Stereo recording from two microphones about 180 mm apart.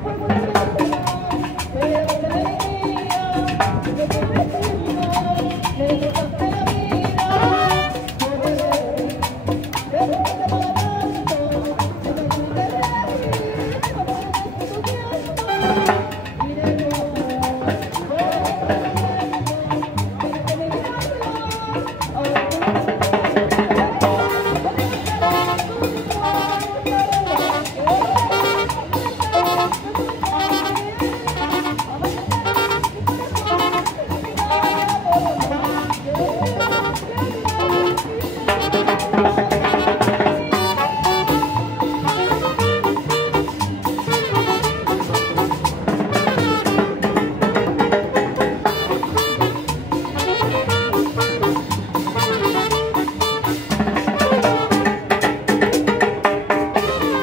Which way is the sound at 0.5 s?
10° left (ahead or behind).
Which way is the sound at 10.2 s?
15° left (ahead or behind).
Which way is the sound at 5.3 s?
10° left (ahead or behind).